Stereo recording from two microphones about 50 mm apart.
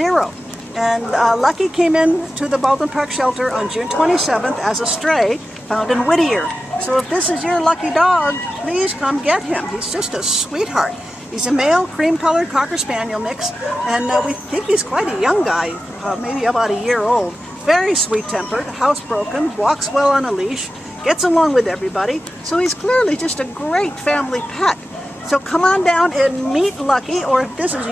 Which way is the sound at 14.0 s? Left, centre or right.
Centre.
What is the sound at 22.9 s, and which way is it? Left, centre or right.
Speech, left.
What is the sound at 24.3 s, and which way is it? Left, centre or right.
Speech, centre.